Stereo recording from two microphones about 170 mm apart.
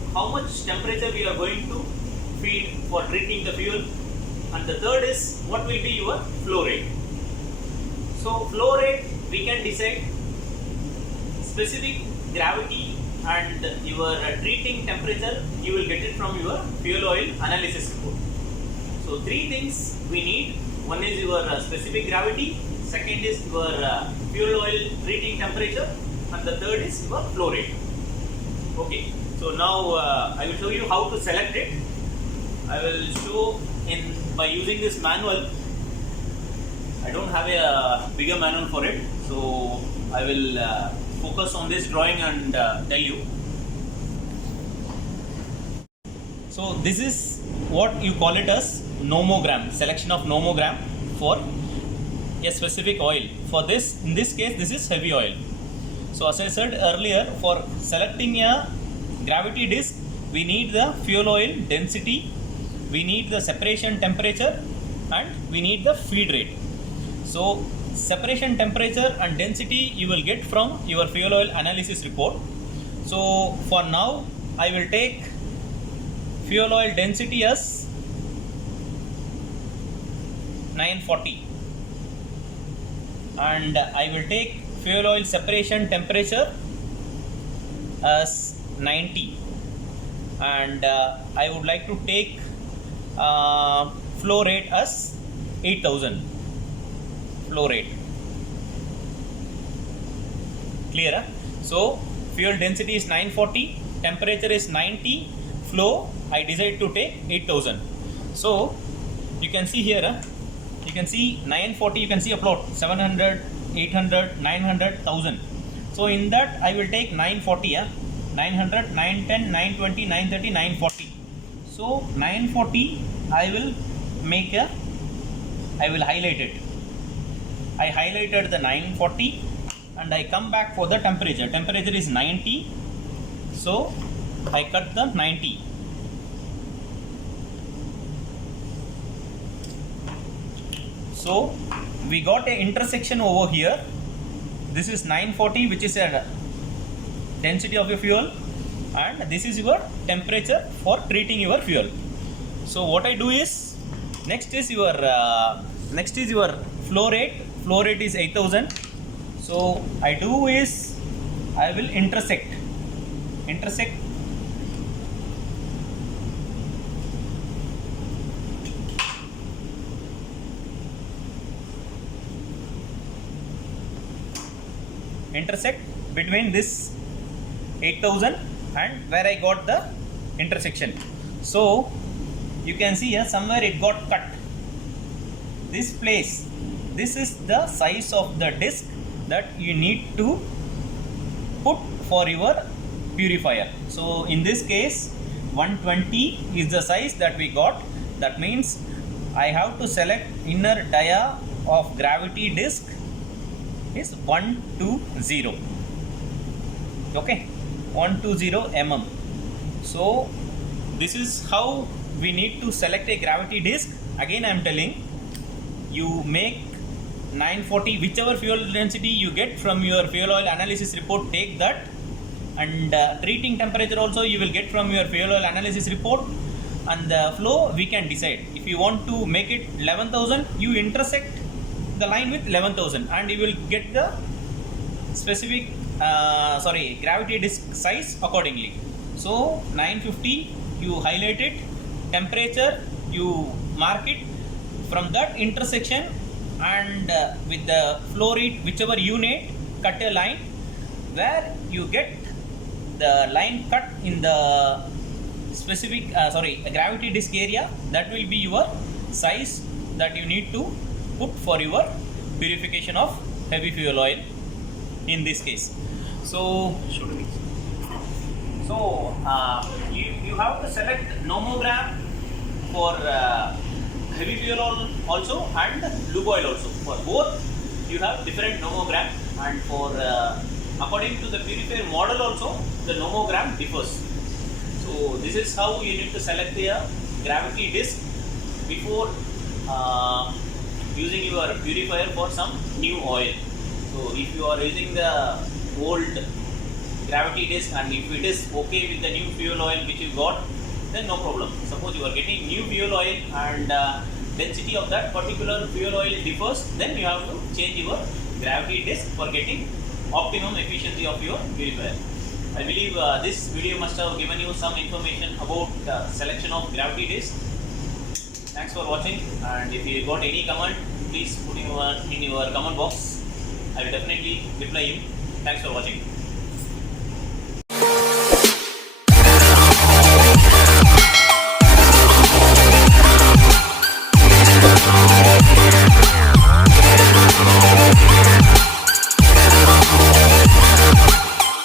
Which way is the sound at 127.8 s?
55° right (ahead or behind).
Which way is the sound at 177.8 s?
60° right (ahead or behind).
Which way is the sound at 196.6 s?
60° right (ahead or behind).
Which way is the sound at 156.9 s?
55° right (ahead or behind).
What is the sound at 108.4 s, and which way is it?
Speech, 35° right (ahead or behind).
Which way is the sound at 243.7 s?
45° right (ahead or behind).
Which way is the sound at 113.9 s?
45° right (ahead or behind).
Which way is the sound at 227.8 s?
50° right (ahead or behind).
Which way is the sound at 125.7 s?
60° right (ahead or behind).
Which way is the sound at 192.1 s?
55° right (ahead or behind).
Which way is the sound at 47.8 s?
50° right (ahead or behind).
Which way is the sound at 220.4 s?
50° right (ahead or behind).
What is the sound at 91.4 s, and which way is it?
Speech, 45° right (ahead or behind).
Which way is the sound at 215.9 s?
55° right (ahead or behind).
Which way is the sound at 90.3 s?
45° right (ahead or behind).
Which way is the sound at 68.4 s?
40° right (ahead or behind).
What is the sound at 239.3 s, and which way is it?
A man's voice, 45° right (ahead or behind).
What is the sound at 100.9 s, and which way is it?
Speech, 55° right (ahead or behind).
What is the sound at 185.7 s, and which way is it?
Speech, 55° right (ahead or behind).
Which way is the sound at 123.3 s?
60° right (ahead or behind).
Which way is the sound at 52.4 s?
40° right (ahead or behind).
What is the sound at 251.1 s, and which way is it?
Speech, 55° right (ahead or behind).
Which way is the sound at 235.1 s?
55° right (ahead or behind).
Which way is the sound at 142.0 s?
60° right (ahead or behind).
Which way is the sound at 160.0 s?
55° right (ahead or behind).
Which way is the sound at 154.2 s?
55° right (ahead or behind).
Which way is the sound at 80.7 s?
50° right (ahead or behind).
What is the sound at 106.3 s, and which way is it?
Speech, 45° right (ahead or behind).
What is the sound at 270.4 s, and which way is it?
Speech, 15° right (ahead or behind).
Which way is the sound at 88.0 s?
50° right (ahead or behind).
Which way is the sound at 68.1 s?
45° right (ahead or behind).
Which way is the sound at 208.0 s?
55° right (ahead or behind).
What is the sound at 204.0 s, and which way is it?
Speech, 60° right (ahead or behind).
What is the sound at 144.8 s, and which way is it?
Speech, 60° right (ahead or behind).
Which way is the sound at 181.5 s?
55° right (ahead or behind).